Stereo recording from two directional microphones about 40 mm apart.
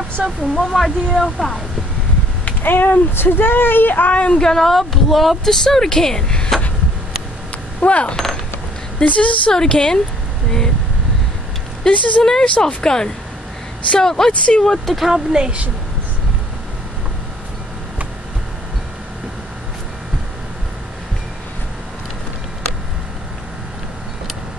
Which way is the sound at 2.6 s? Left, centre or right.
Left.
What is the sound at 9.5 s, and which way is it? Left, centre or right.
A woman's voice, centre.